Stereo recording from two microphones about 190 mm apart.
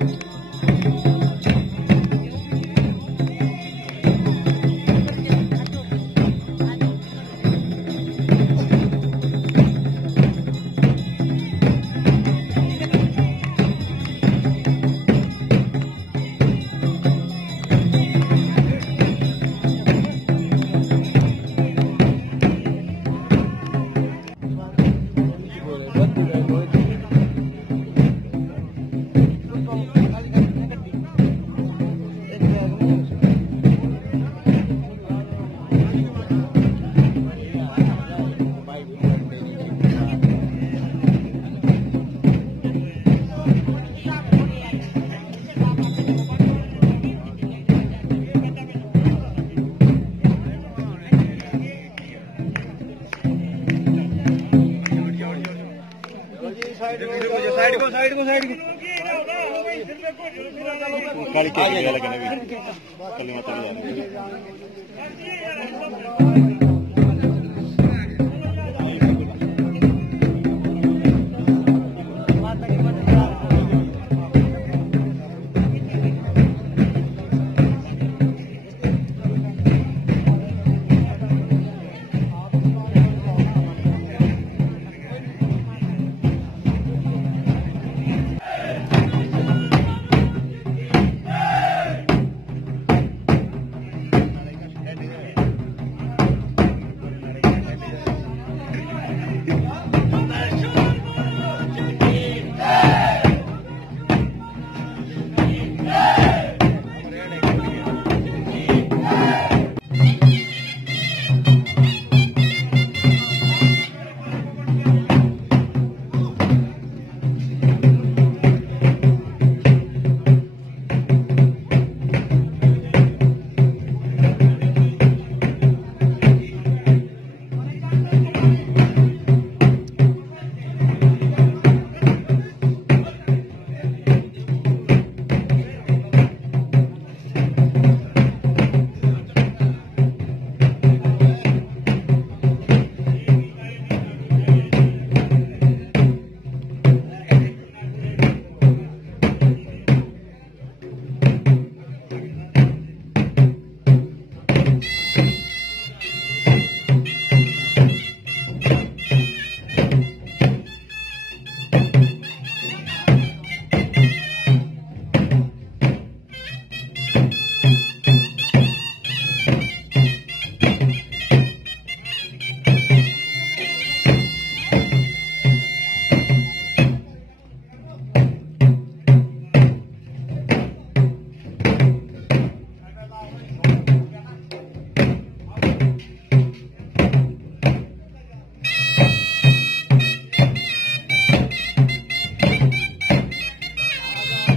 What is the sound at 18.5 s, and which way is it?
Music, 65° right (ahead or behind).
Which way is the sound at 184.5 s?
55° left (ahead or behind).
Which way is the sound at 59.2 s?
35° right (ahead or behind).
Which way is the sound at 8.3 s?
65° right (ahead or behind).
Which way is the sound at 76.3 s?
65° right (ahead or behind).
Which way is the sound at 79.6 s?
65° right (ahead or behind).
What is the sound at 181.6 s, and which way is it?
Music, 55° left (ahead or behind).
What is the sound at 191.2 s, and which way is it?
Music, 60° left (ahead or behind).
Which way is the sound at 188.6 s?
60° left (ahead or behind).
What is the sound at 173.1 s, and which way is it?
Bagpipes, 50° left (ahead or behind).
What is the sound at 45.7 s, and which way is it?
Music, 35° right (ahead or behind).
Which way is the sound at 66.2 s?
65° right (ahead or behind).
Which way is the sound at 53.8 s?
60° right (ahead or behind).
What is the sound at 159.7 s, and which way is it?
Music, 50° left (ahead or behind).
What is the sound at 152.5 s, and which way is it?
Music, 60° left (ahead or behind).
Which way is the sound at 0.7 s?
65° right (ahead or behind).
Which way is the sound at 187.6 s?
55° left (ahead or behind).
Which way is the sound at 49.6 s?
65° right (ahead or behind).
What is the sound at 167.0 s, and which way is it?
Music, 40° left (ahead or behind).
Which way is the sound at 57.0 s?
65° right (ahead or behind).